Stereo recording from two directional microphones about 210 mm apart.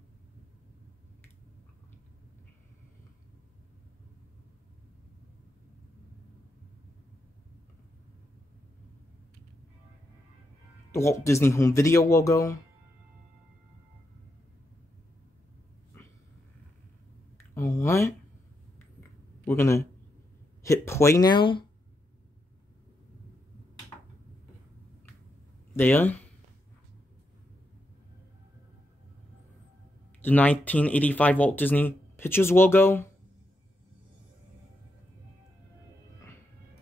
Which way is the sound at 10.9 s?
15° left (ahead or behind).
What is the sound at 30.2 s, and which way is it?
Speech, 10° left (ahead or behind).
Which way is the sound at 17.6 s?
15° left (ahead or behind).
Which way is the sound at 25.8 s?
10° left (ahead or behind).